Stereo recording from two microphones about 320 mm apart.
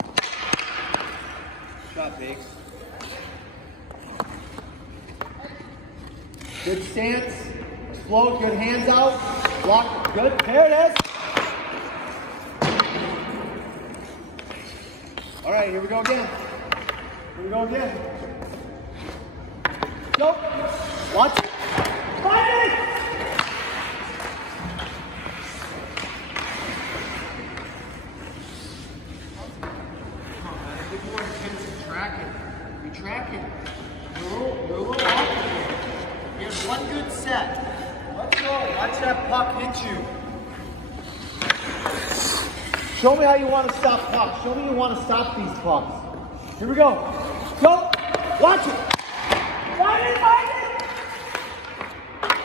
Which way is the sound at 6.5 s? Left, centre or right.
Centre.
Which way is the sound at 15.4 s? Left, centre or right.
Right.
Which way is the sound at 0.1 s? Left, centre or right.
Right.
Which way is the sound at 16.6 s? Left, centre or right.
Centre.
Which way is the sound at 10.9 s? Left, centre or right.
Centre.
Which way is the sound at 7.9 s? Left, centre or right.
Right.